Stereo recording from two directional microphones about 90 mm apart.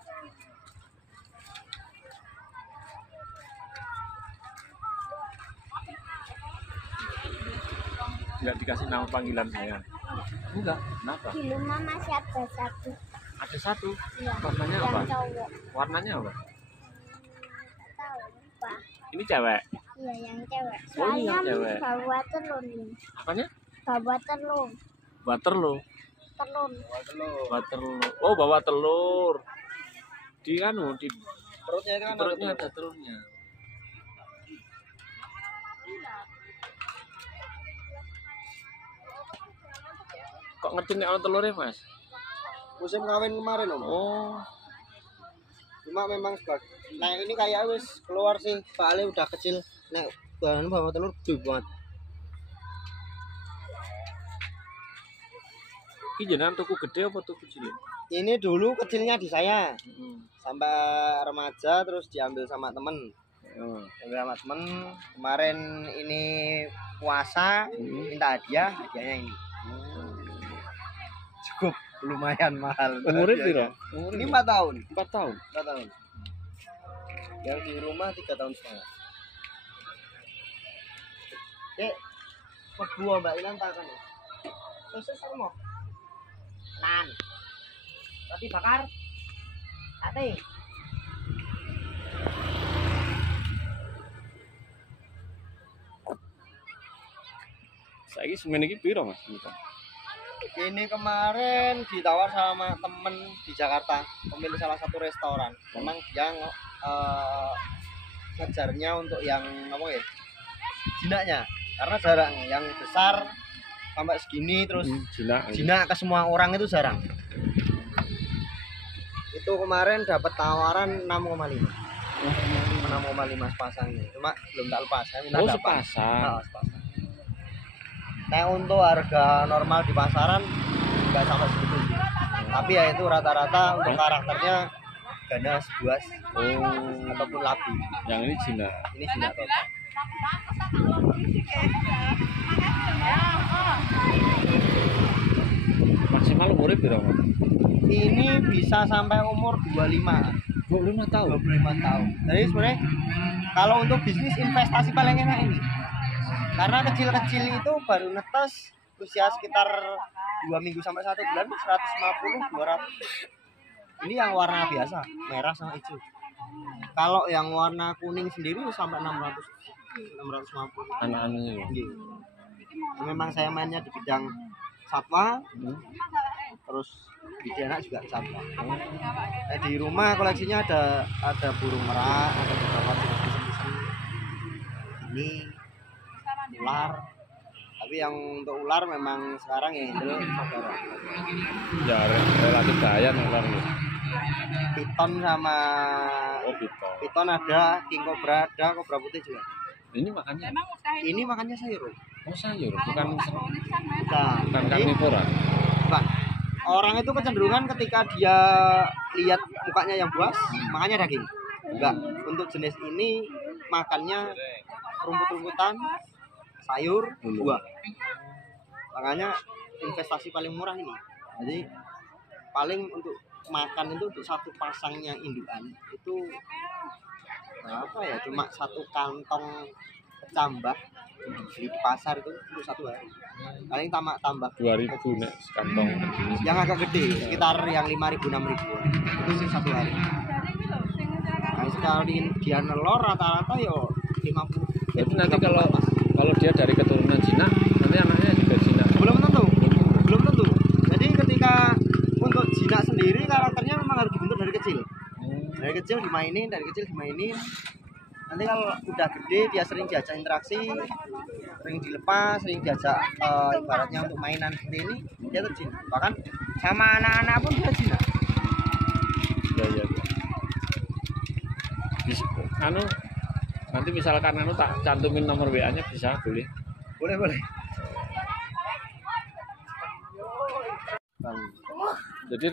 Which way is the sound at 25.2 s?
50° left (ahead or behind).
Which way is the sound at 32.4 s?
50° left (ahead or behind).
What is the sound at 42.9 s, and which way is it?
Speech, 60° left (ahead or behind).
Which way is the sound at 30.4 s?
90° left.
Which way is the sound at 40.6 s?
90° left.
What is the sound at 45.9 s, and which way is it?
Speech, 40° left (ahead or behind).